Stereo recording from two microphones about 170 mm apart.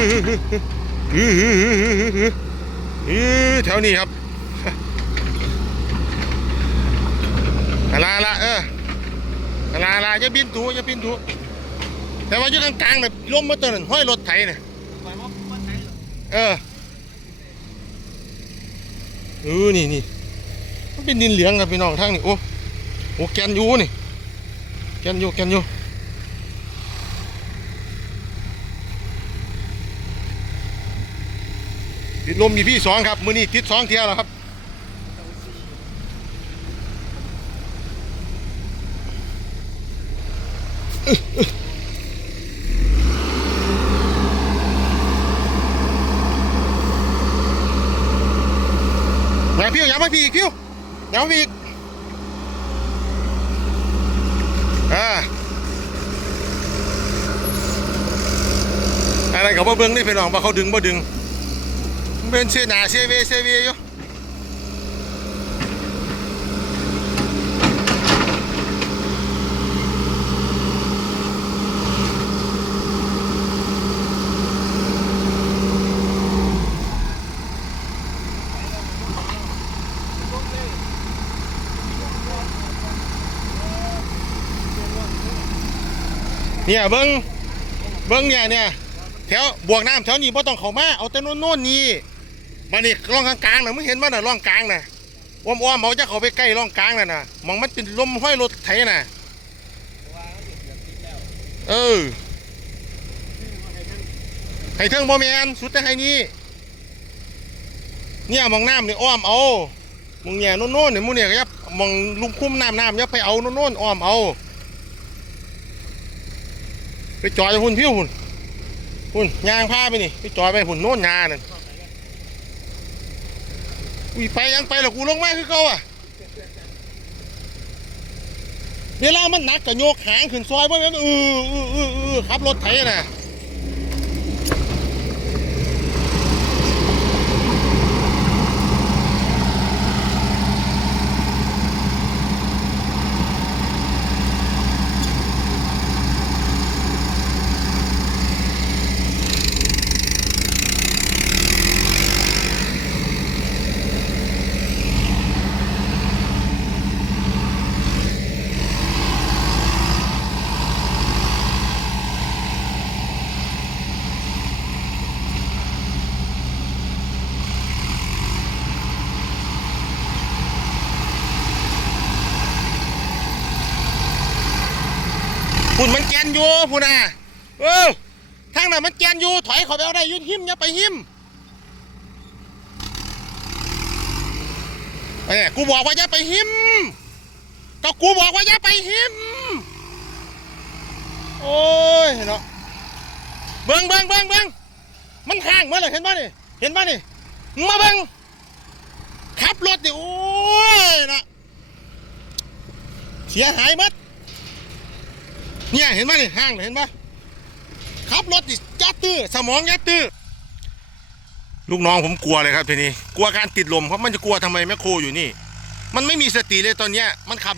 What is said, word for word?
แถวนี้ครับลาละเออลาลาจะบินตูจะบินตูแต่ว่าอยู่กลางๆเนี่ยล้มมาตัวนึงห้อยรถไถเนี่ยเออเออนี่นี่มันเป็นดินเหลืองครับพี่น้องทั้งนี่โอ้โอ้แกนยูนี่แกนยูแกนยูติดลมมีพี่สองครับมือนี้ติดสองเทียแล้วครับไหนพี่อย่ามาพี่อีกพี่อย่ามาพี่อีกอ่าอะไรกับว่าเบิ้งนี่พี่น้องว่าเขาดึงว่าดึงเป็นเชนาเชเวเชเวอยู่เนี่ยเบิ้งเบิ้งเนี่ยเนี่ยแถวบวกน้ำแถวนี้บ่ต้องเข้ามาเอาแต่โน่นโน่นนี่มานี่ร่องกลางๆน่ะมึงเห็นมั้ยน่ะร่องกลางน่ะอ้อมๆเอาจะเข้าไปใกล้ร่องกลางน่ะน่ะมองมันเป็นลมห้อยรถไถน่ะเออให้เทิงบ่แม่นสุดแต่ให้นี่เนี่ยมองน้ำนี่อ้อมเอามึงเนี่ยโน่นๆนี่มึงเนี่ยยับมองลุมคุ้มน้ำน้ำยับไปเอาโน่นๆอ้อมเอาไปจอดหุ่นพิ้วหุ่นหุ่นยางผ้าไปนี่ไปจอดไปหุ่นโน่นยานั่นอุ้ยไปยังไปหรอกูลงมาคือเขาอ่ะเวลามันหนักกับโยกหางขึ้นซอยเพราะนั้นเออเออเออเออขับรถไถน่ะพุ่นมันแกนอยู่พุ่นน่ะเออทางนั้นมันแกนอยู่ถอยเขาไปเอาได้ยืนหิมอย่าไปหิมไอ้กูบอกว่าอย่าไปหิมก็กูบอกว่าอย่าไปหิมโอ้ยเนาะเบิ้งเบิ้งเบิ้งเบิ้งมันห่างมาเลยเห็นป่ะนี่เห็นป่ะนี่มาเบิ้งขับรถดิโอ้ยนะเสียหายมัดเนี่ยเห็นไหมนี่ห้างเห็นปะขับรถดิยัดตื้อสมองยัดตื้อลูกน้องผมกลัวเลยครับทีนี้กลัวการติดลมเพราะมันจะกลัวทำไมแมคโครอยู่นี่มันไม่มีสติเลยตอนเนี้ยมันขับ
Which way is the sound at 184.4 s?
25° left (ahead or behind).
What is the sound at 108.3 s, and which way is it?
Speech, 35° left (ahead or behind).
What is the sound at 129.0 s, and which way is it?
Speech, 40° left (ahead or behind).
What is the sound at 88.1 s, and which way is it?
Speech, 30° left (ahead or behind).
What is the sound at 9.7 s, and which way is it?
Speech, 10° left (ahead or behind).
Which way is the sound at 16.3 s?
25° left (ahead or behind).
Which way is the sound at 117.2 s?
25° left (ahead or behind).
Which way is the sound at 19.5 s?
40° left (ahead or behind).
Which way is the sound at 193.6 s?
25° left (ahead or behind).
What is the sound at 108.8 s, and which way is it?
Speech, 35° left (ahead or behind).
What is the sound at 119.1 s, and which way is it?
Speech, 30° left (ahead or behind).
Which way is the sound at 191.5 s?
40° left (ahead or behind).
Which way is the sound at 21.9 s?
30° left (ahead or behind).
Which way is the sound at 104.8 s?
20° left (ahead or behind).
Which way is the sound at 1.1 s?
20° left (ahead or behind).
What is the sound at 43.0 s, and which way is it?
Vehicle, 25° left (ahead or behind).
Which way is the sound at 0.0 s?
20° left (ahead or behind).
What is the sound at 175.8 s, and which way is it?
A man's voice, 15° left (ahead or behind).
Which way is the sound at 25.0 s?
35° left (ahead or behind).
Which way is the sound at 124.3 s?
25° left (ahead or behind).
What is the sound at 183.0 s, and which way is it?
Vehicle, 40° left (ahead or behind).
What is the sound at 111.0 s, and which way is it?
Speech, 10° left (ahead or behind).